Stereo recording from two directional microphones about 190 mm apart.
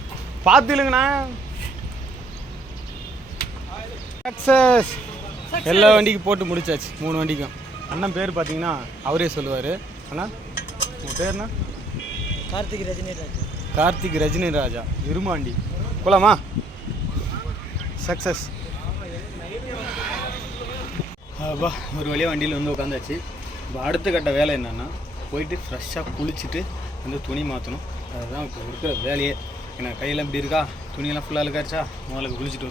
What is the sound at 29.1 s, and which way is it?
Speech, 5° right (ahead or behind).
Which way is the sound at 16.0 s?
5° left (ahead or behind).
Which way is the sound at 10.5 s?
70° left (ahead or behind).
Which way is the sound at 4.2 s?
5° left (ahead or behind).